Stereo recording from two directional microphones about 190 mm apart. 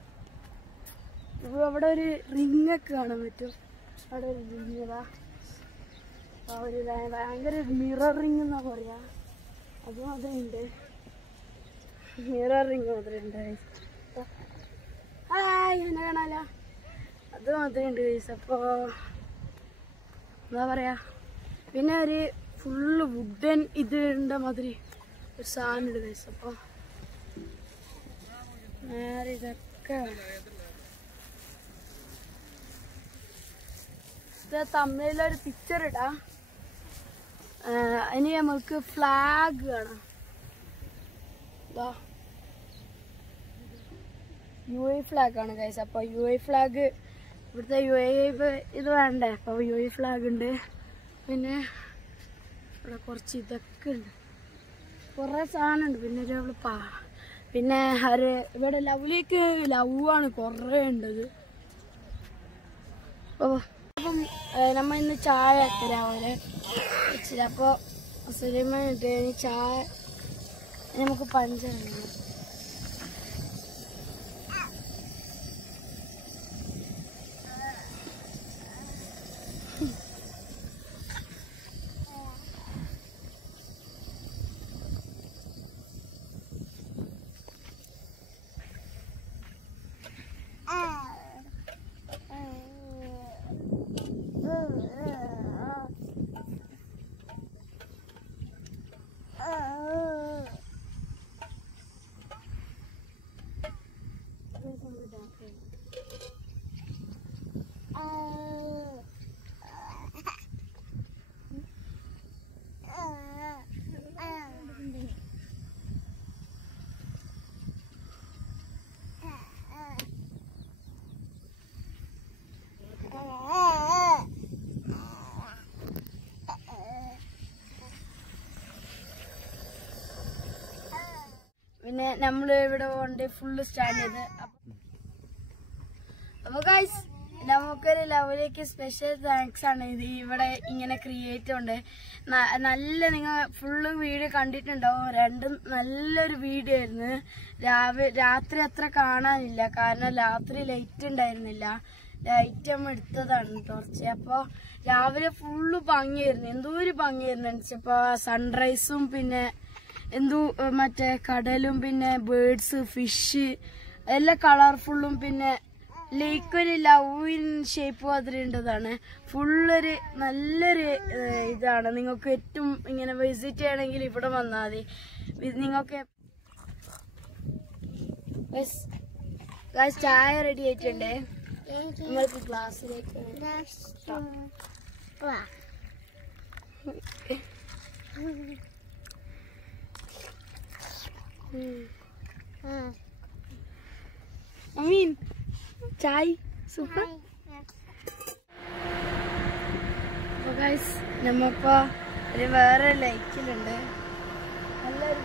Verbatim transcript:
അവിടെ ഒരു റിങ്ങൊക്കെ കാണാൻ പറ്റും. അവിടെ ഒരു റിങ്ങതാ, ഒരു ഭയങ്കര മിറർ റിങ് എന്നാ പറയാ, അതും അതുണ്ട്. മിറർ റിങ് മാത്രമേ ഉണ്ട്. ഹായ്, എന്നെ കാണാലോ, അത് മാത്രമേ ഉണ്ട് ഗൈസ്. അപ്പോൾ എന്താ പറയാ, പിന്നെ ഒരു ഫുള്ള് വുഡൻ ഇത് ഉണ്ട മാതിരി ഒരു സാധനം ഉണ്ട് ഗൈസ്. അപ്പോൾ നേരെ ഇതൊക്കെ തമിഴിലൊരു പിക്ചർ ഇടാ. ഇനി നമുക്ക് ഫ്ലാഗ് കാണാം. യു എ ഫ്ലാഗ് ആണ് ഗൈസ്. അപ്പോൾ യു എ ഫ്ലാഗ് ഇവിടുത്തെ യു എ ഇത് വേണ്ടേ, അപ്പോൾ യു എ ഫ്ലാഗ് ഉണ്ട്. പിന്നെ ഇവിടെ കുറച്ച് ഇതൊക്കെ ഉണ്ട്, കുറേ സാധനം ഉണ്ട്. പിന്നെ ഒരു പാ പിന്നെ ഒരു ഇവിടെ ലവ്ലിക്ക് ലവാണ് കുറേ ഉണ്ടത്. അപ്പോൾ അപ്പം നമ്മൾ ഇന്ന് ചായ രാവിലെ വെച്ചില്ല. അപ്പോൾ സുലൈമാനിട്ട് ചായ നമുക്ക് പഞ്ചാണ്. പിന്നെ നമ്മൾ ഇവിടെ വണ്ടി ഫുള്ള് സ്റ്റാർട്ട് ചെയ്ത്. അപ്പൊ ഗൈസ് നമുക്കൊരു ലവ്ലിക്ക് സ്പെഷ്യൽ താങ്ക്സ് ആണ് ഇത് ഇവിടെ ഇങ്ങനെ ക്രിയേറ്റ് ഉണ്ട്. നല്ല നിങ്ങൾ ഫുള്ള് വീഡിയോ കണ്ടിട്ടുണ്ടാവും. രണ്ടും നല്ലൊരു വീഡിയോ ആയിരുന്നു. രാവിലെ രാത്രി അത്ര കാണാനില്ല, കാരണം രാത്രി ലൈറ്റ് ഉണ്ടായിരുന്നില്ല. ലൈറ്റ് നമ്മൾ എടുത്തതാണ് ടോർച്ച്. അപ്പോൾ രാവിലെ ഫുള്ള് ഭംഗിയായിരുന്നു, എന്തോ ഒരു ഭംഗിയായിരുന്നു വെച്ചപ്പോൾ സൺറൈസും പിന്നെ എന്തോ മറ്റേ കടലും പിന്നെ ബേർഡ്സ് ഫിഷ് എല്ലാം കളർഫുള്ളും പിന്നെ ലേക്ക് ഒരു ലവിൻ ഷേപ്പ് അതിലുണ്ടതാണ്. ഫുള്ളൊരു നല്ലൊരു ഇതാണ്. നിങ്ങൾക്ക് ഏറ്റവും ഇങ്ങനെ വിസിറ്റ് ചെയ്യണമെങ്കിൽ ഇവിടെ വന്നാൽ മതി. നിങ്ങൾക്ക് ചായ റെഡി ആയിട്ടുണ്ട്. നിങ്ങൾക്ക് ഗ്ലാസ്സിലേക്ക് അമീൻ ചായ് സൂപ്പർ. അപ്പോൾ ഗൈസ് നമ്മളിപ്പോൾ ഒരു വേറെ ലൈക്കിലുണ്ട് നല്ലൊരു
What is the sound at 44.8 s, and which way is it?
Speech, 10° left (ahead or behind).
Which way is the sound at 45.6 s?
Centre (ahead or behind).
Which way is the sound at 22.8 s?
10° right (ahead or behind).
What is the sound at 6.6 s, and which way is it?
Speech, 15° right (ahead or behind).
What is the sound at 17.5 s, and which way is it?
Speech, centre (ahead or behind).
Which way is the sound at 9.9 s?
35° right (ahead or behind).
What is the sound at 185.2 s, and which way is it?
A child's voice, 65° left (ahead or behind).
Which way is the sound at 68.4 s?
40° left (ahead or behind).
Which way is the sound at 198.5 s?
15° left (ahead or behind).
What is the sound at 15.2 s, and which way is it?
Speech, 15° right (ahead or behind).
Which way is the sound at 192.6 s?
50° left (ahead or behind).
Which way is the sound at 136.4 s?
20° left (ahead or behind).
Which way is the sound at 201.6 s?
20° right (ahead or behind).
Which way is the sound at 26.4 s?
10° right (ahead or behind).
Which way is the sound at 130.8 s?
25° left (ahead or behind).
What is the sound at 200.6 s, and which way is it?
Speech, 50° right (ahead or behind).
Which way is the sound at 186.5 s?
15° left (ahead or behind).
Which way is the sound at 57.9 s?
10° left (ahead or behind).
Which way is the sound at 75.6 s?
10° left (ahead or behind).